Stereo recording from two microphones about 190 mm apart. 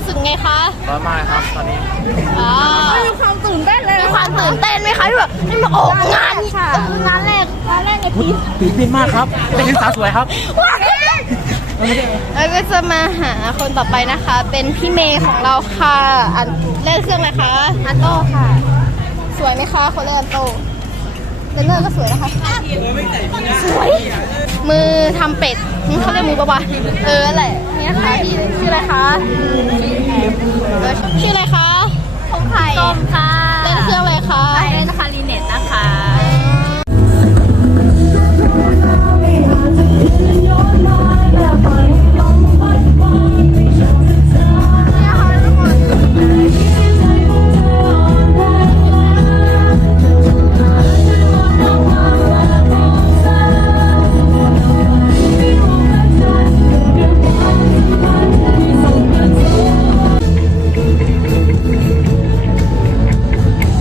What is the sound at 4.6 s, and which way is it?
Speech, 5° left (ahead or behind).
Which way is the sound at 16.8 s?
35° right (ahead or behind).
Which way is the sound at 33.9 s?
25° left (ahead or behind).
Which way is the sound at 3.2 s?
45° right (ahead or behind).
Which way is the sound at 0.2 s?
30° left (ahead or behind).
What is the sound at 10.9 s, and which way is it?
Children playing, 60° right (ahead or behind).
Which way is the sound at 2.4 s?
25° left (ahead or behind).